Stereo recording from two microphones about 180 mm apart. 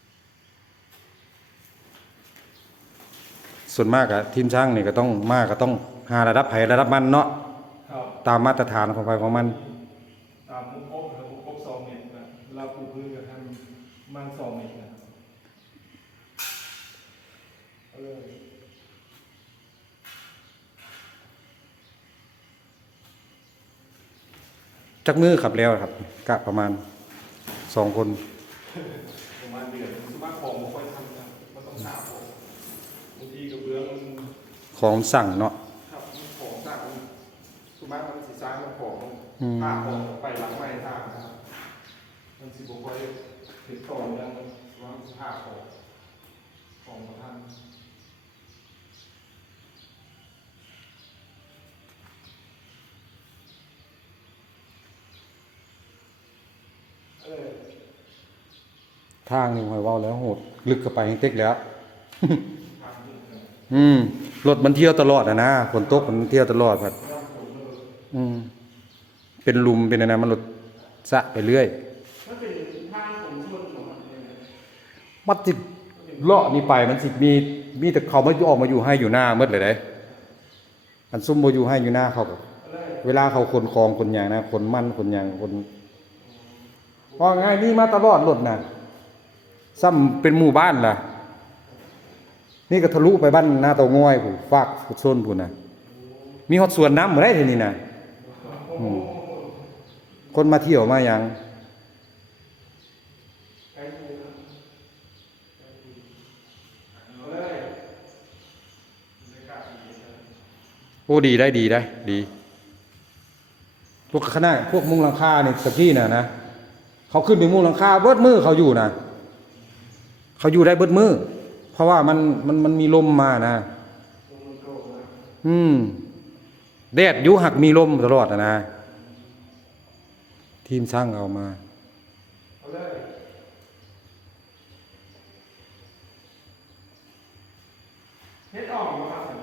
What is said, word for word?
ส่วนมากอะทีมช่างนี่ก็ต้องมากก็ต้องหาระดับไผ่ระดับมันเนาะตามมาตรฐานของไผ่ของมันตามมุกอบมุกอบสองเมตรนะเราปูพื้นกับทำมันสองเมตรนะจักมือขับแล้วครับกะประมาณสองคนประมาณเดือนสมาของไม่ค่อยทำนะมันต้องหาของบางทีกับเรื่องของสั่งเนาะครับของสั่งสมามันสีซ้ายมันของผ้าของไปหลังไม้ทางนะครับมันสิบกว่าติดต่อยังว่าผ้าของของประธานทางนี่หอยว่าวแล้วโหดลึกเข้าไปให้เต็กแล้วอืมรถมันเที่ยวตลอดนะนะฝนตกมันเที่ยวตลอดครับอืมเป็นลุมเป็นอะไรมันรถสะไปเรื่อยมันเป็นทางของชนของมันมันจิเลาะนี่ไปมันสิมีมีแต่เขาไม่ออกมาอยู่ให้อยู่หน้ามืดเลยได้มันซุ่มโมอยู่ให้อยู่หน้าเขาเวลาเขาขนคลองขนยางนะขนมันขนยางขนพอไงนี่มาตลอดรถนะซ้ำเป็นหมู่บ้านล่ะนี่ก็ทะลุไปบ้านหน้าเตาง่อยผู้ฟากผู้ชนผู้นะมีฮอดสวนน้ำมาได้ทีนี้นะคนมาเที่ยวมาอย่างโอ้ดีได้ดีได้ดีพวกคณะพวกมุงหลังคาเนี่ยตะกี้น่ะนะเขาขึ้นไปมุงหลังคาเบิดมือเขาอยู่นะเขาอยู่ได้เบิดมือเพราะว่ามันมันมันมีลมมานะอืมแดดยุหักมีลมตลอดนะทีมช่างเอามาเฮ็ดออก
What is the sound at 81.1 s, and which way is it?
A man's voice, 20° left (ahead or behind).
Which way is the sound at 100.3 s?
20° left (ahead or behind).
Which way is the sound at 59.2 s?
15° right (ahead or behind).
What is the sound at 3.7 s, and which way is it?
A man's voice, centre (ahead or behind).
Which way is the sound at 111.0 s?
Centre (ahead or behind).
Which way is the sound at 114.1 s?
15° right (ahead or behind).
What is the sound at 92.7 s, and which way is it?
A man's voice, 20° left (ahead or behind).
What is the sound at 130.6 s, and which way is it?
A man's voice, 5° right (ahead or behind).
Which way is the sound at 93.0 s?
20° left (ahead or behind).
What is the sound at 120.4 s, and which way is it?
A man's voice, 10° right (ahead or behind).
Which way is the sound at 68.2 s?
5° right (ahead or behind).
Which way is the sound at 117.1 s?
25° right (ahead or behind).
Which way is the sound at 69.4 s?
10° right (ahead or behind).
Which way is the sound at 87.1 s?
20° left (ahead or behind).